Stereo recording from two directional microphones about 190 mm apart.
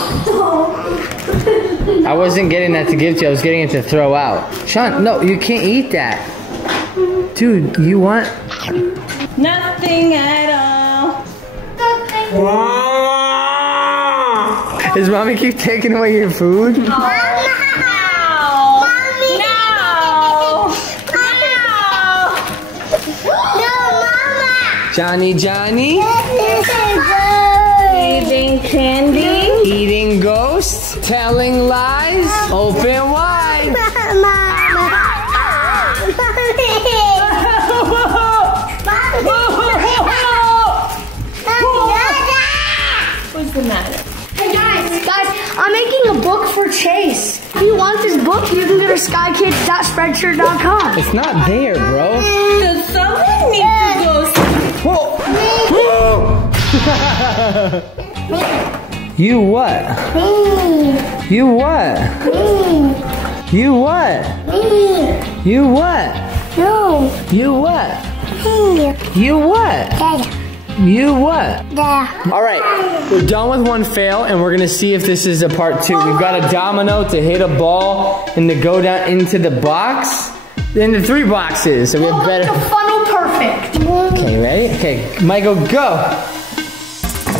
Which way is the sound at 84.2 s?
20° left (ahead or behind).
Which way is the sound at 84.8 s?
10° left (ahead or behind).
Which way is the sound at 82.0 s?
20° left (ahead or behind).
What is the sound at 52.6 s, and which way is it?
Speech, 55° left (ahead or behind).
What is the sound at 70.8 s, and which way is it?
A child's voice, 5° left (ahead or behind).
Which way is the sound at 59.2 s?
10° left (ahead or behind).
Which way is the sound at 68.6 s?
5° left (ahead or behind).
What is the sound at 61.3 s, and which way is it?
Speech, 10° left (ahead or behind).